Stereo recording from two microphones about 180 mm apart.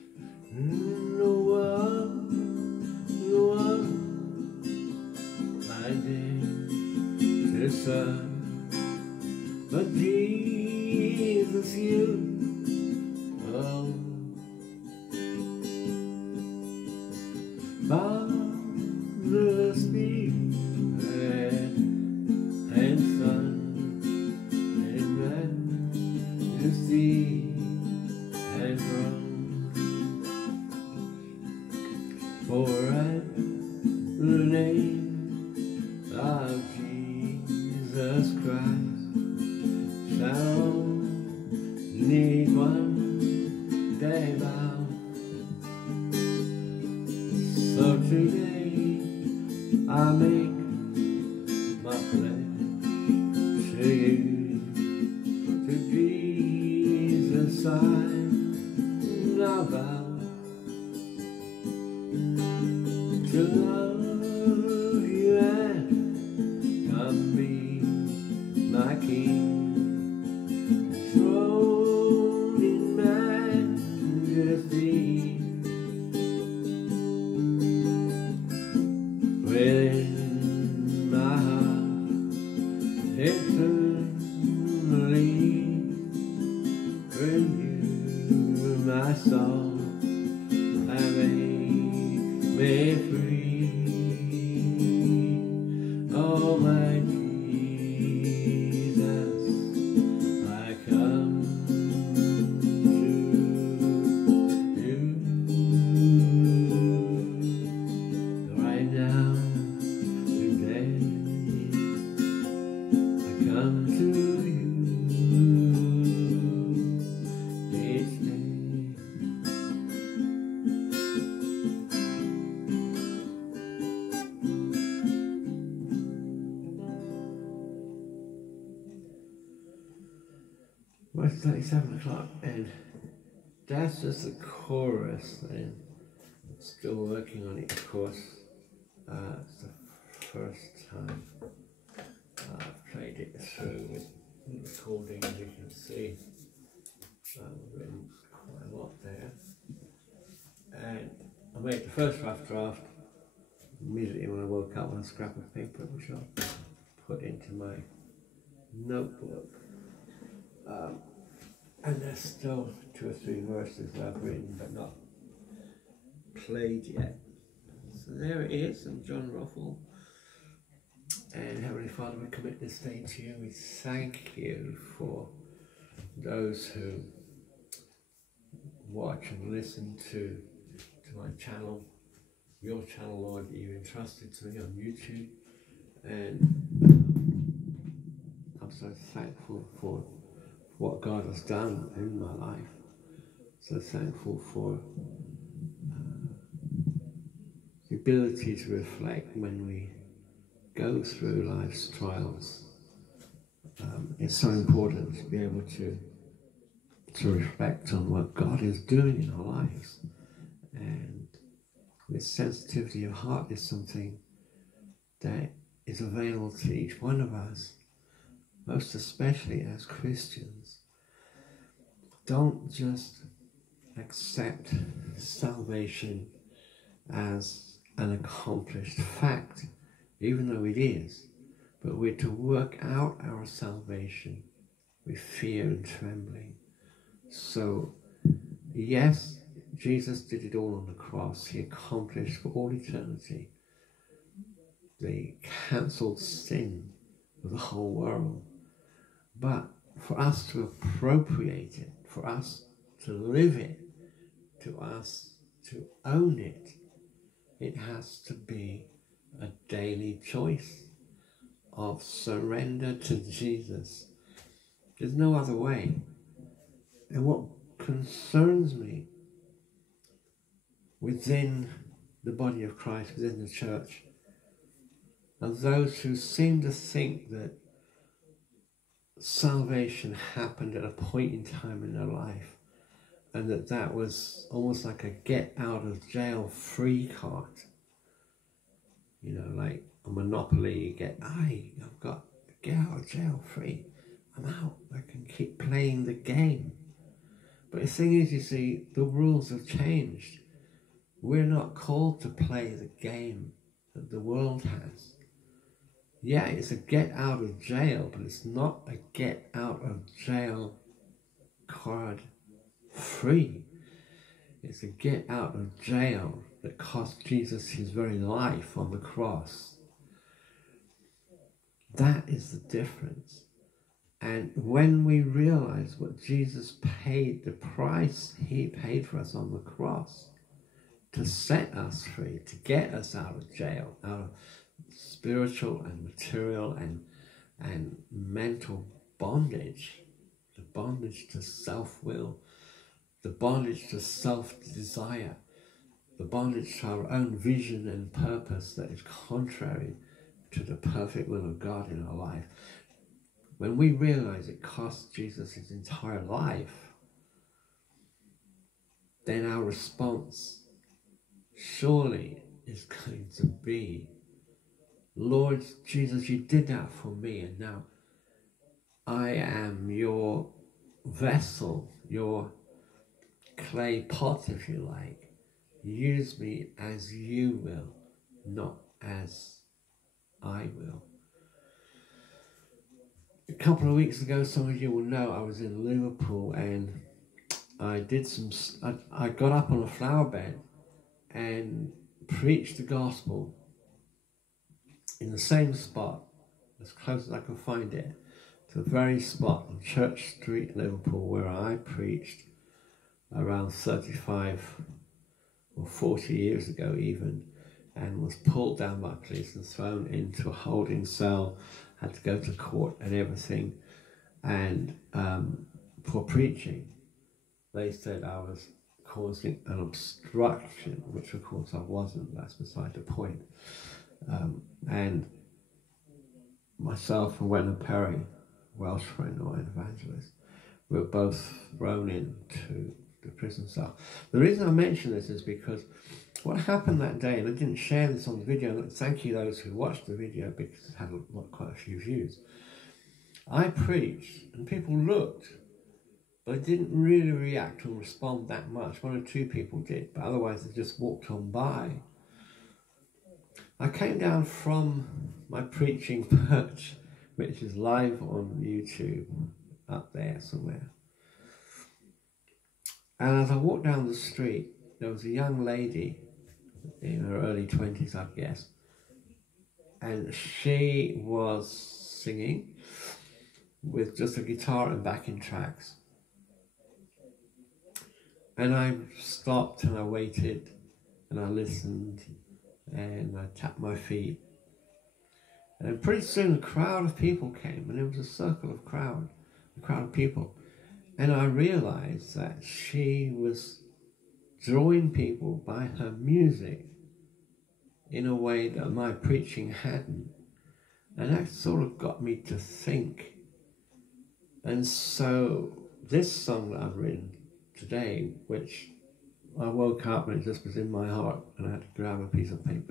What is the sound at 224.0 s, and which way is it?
Speech, 5° left (ahead or behind).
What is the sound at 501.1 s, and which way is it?
Speech, 5° left (ahead or behind).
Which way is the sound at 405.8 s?
5° left (ahead or behind).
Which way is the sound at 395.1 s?
5° left (ahead or behind).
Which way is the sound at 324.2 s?
5° left (ahead or behind).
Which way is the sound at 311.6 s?
5° left (ahead or behind).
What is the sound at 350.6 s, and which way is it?
Speech, 10° left (ahead or behind).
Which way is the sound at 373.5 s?
5° left (ahead or behind).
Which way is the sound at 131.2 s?
5° left (ahead or behind).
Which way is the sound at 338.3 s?
5° left (ahead or behind).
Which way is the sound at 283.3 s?
5° left (ahead or behind).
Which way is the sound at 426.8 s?
5° left (ahead or behind).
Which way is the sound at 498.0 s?
5° left (ahead or behind).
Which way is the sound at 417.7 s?
5° left (ahead or behind).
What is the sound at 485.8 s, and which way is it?
Speech, 5° left (ahead or behind).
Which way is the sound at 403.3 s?
5° left (ahead or behind).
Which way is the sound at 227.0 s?
10° left (ahead or behind).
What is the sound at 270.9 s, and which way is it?
Speech, 5° left (ahead or behind).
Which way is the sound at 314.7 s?
5° left (ahead or behind).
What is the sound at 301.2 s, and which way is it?
Speech, 5° left (ahead or behind).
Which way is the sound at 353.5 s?
5° left (ahead or behind).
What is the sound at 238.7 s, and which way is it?
Speech, 5° left (ahead or behind).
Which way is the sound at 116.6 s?
20° left (ahead or behind).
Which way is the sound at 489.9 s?
5° left (ahead or behind).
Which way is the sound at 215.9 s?
5° left (ahead or behind).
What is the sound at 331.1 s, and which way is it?
Speech, 5° left (ahead or behind).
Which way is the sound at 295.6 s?
5° left (ahead or behind).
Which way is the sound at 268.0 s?
5° left (ahead or behind).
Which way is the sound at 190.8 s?
5° left (ahead or behind).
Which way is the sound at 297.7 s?
5° left (ahead or behind).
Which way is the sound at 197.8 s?
5° left (ahead or behind).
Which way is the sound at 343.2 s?
5° left (ahead or behind).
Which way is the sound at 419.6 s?
5° left (ahead or behind).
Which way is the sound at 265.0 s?
5° left (ahead or behind).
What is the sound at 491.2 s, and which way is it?
Speech, 5° left (ahead or behind).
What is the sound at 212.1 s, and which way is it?
Speech, 10° left (ahead or behind).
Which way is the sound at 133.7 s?
10° left (ahead or behind).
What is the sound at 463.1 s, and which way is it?
Speech, 5° left (ahead or behind).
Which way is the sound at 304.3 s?
5° left (ahead or behind).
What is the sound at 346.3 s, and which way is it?
Speech, 5° left (ahead or behind).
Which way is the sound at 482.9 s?
5° left (ahead or behind).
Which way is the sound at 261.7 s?
10° left (ahead or behind).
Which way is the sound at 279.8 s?
5° left (ahead or behind).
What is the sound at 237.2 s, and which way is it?
Speech, 10° left (ahead or behind).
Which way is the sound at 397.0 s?
10° left (ahead or behind).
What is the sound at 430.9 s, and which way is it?
Speech, 5° left (ahead or behind).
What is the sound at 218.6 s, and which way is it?
Speech, 10° left (ahead or behind).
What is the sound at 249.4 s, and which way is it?
Speech, 5° left (ahead or behind).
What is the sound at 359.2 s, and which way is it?
Speech, 5° left (ahead or behind).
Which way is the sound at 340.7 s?
10° left (ahead or behind).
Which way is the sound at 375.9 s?
5° left (ahead or behind).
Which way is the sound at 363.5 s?
5° left (ahead or behind).